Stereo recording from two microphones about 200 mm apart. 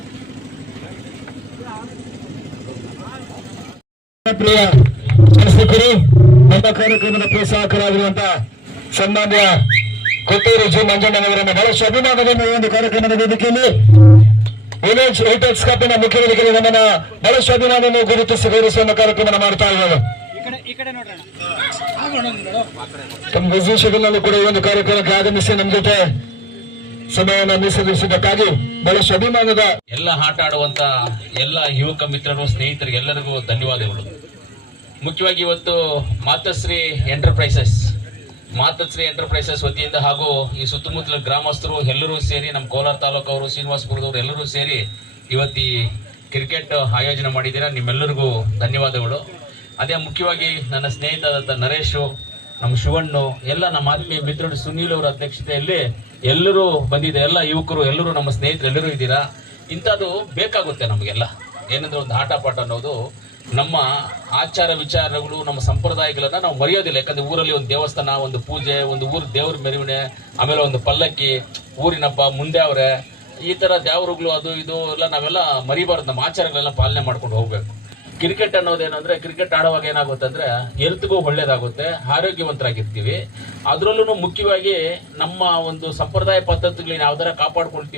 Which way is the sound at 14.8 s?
65° left (ahead or behind).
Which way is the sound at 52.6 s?
40° left (ahead or behind).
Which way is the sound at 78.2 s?
40° left (ahead or behind).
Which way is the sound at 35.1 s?
60° left (ahead or behind).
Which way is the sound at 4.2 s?
65° left (ahead or behind).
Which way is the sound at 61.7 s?
50° left (ahead or behind).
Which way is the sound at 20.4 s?
45° left (ahead or behind).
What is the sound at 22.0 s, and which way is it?
A man's voice, 65° left (ahead or behind).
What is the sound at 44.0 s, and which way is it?
A man's voice, 55° left (ahead or behind).